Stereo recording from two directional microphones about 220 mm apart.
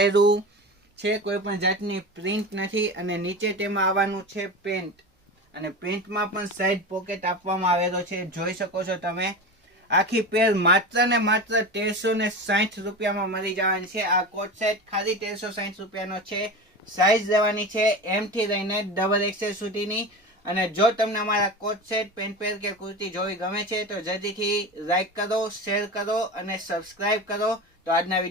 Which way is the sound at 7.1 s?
30° right (ahead or behind).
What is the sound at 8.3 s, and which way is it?
Speech, 45° right (ahead or behind).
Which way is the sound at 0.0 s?
55° right (ahead or behind).